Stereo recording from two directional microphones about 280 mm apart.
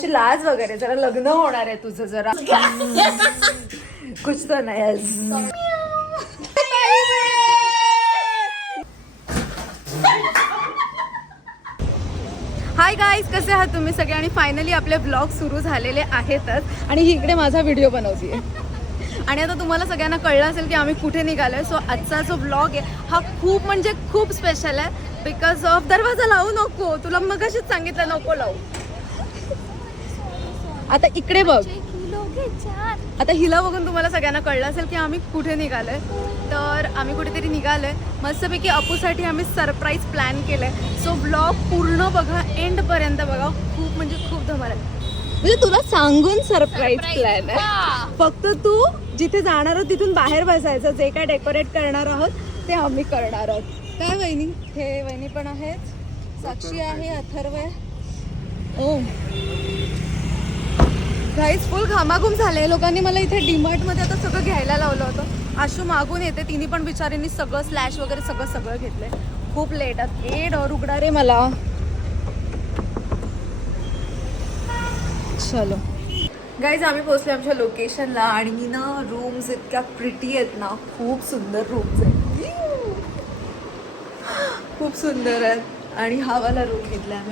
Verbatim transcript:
लाज वगैरे जरा लग्न होणार आहे तुझं जरा कुछ तर नाही. हाय गाईज, कसे आहात तुम्ही सगळे. आणि फायनली आपले ब्लॉग सुरू झालेले आहेतच आणि ही इकडे माझा व्हिडिओ बनवते आणि आता तुम्हाला सगळ्यांना कळलं असेल की आम्ही कुठे निघालो आहे. सो आजचा जो ब्लॉग आहे हा खूप म्हणजे खूप स्पेशल आहे बिकॉज ऑफ दरवाजा लावू नको, तुला मगाशीच सांगितलं नको लावू. आता इकडे बघ, आता हिला बघून तुम्हाला सगळ्यांना कळलं असेल की आम्ही कुठे निघालोय. तर आम्ही कुठेतरी निघालोय मस्तपैकी अपूसाठी आम्ही सरप्राईज प्लॅन केलंय. सो ब्लॉग पूर्ण बघा, एंड पर्यंत बघा, खूप म्हणजे खूप धमाल आहे. म्हणजे तुला सांगून सरप्राईज प्लॅन आहे. फक्त तू जिथे जाणार आहोत तिथून बाहेर बसायचं, जे काय डेकोरेट करणार आहोत ते आम्ही करणार आहोत. काय वहिनी, हे वहिनी पण आहेत, साक्षी आहे, अथर्व आहे. ओ गाईज फुल घामाघूम झाले. लोकांनी मला इथे डीमार्टमध्ये आता सगळं घ्यायला लावलं होतं. आशू मागून येते, तिने पण बिचारींनी सगळं स्लॅश वगैरे सगळं सगळं घेतलंय. खूप लेट आहे. ए डोर उघडा रे मला. चलो गाईज आम्ही पोहोचलो आमच्या लोकेशनला आणि ना रूम्स इतक्या प्रिटी आहेत ना, खूप सुंदर रूम्स आहेत, खूप सुंदर आहेत. आणि हा वाला रूम घेतला आम्ही.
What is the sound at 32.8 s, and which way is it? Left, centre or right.
Speech, centre.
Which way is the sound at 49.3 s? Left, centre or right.
Right.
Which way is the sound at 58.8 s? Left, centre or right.
Centre.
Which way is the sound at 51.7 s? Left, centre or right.
Right.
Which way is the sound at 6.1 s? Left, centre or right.
Centre.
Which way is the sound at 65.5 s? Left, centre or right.
Centre.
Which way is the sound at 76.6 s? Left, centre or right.
Centre.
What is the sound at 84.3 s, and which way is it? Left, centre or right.
Caw, centre.